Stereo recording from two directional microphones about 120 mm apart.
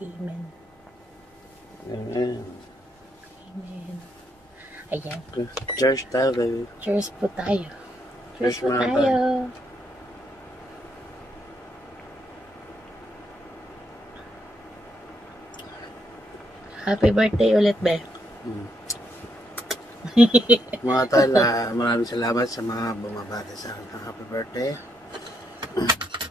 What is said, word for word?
Amen. Amen. Amen. Ayan. Cheers tayo, baby. Cheers po tayo. Cheers, Cheers po tayo. tayo. Happy birthday ulit, be. Hmm. Mga tol, uh, maraming salamat sa mga bumabati sa akin. Happy birthday.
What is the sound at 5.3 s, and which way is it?
Speech, 30° left (ahead or behind).